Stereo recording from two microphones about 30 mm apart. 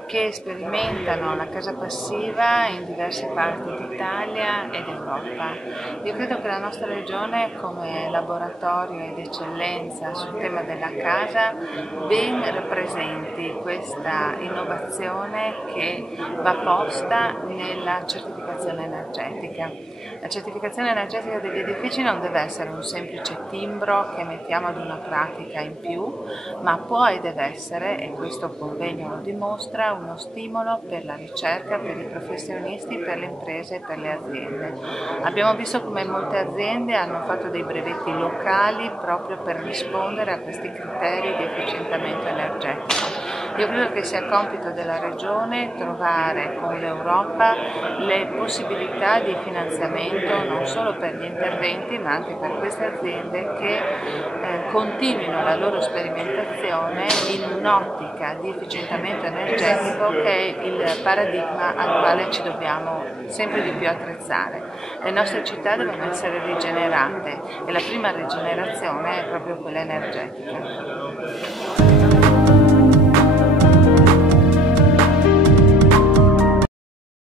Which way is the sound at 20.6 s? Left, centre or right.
Centre.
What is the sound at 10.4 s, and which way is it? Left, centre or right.
A woman's voice, centre.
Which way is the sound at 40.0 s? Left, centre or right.
Centre.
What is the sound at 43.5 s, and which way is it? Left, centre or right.
A man's voice, centre.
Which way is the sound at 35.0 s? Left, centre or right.
Centre.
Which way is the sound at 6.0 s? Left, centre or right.
Centre.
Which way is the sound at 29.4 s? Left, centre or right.
Centre.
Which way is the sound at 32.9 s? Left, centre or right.
Centre.